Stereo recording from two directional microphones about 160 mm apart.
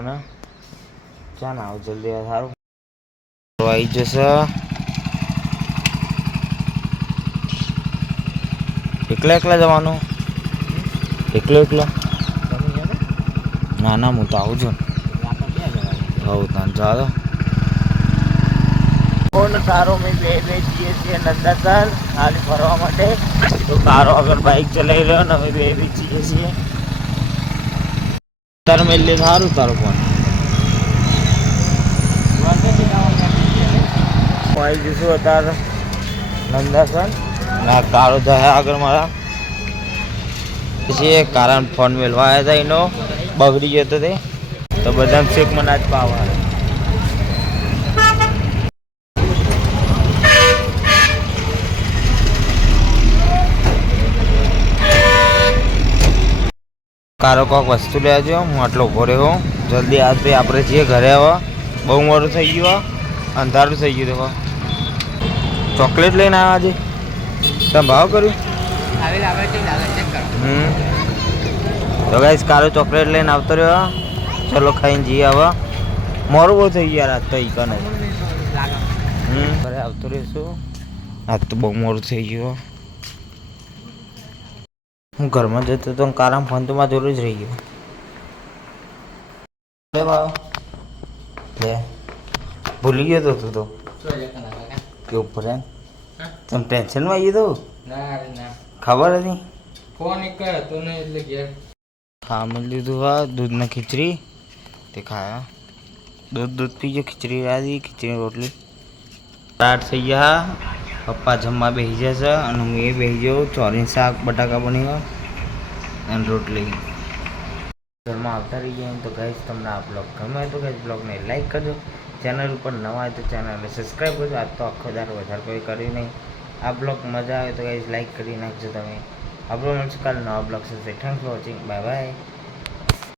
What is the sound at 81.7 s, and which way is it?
A man's voice, centre (ahead or behind).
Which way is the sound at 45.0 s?
5° left (ahead or behind).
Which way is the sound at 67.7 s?
15° left (ahead or behind).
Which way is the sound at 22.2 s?
15° right (ahead or behind).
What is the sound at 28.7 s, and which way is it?
Speech, 30° right (ahead or behind).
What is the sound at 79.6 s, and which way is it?
Speech, 10° right (ahead or behind).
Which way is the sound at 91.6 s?
30° right (ahead or behind).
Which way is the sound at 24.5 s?
35° left (ahead or behind).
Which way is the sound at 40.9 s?
30° right (ahead or behind).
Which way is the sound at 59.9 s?
15° right (ahead or behind).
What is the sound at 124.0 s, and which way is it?
Speech, 15° right (ahead or behind).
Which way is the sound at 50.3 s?
65° right (ahead or behind).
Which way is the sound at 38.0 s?
25° right (ahead or behind).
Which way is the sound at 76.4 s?
20° left (ahead or behind).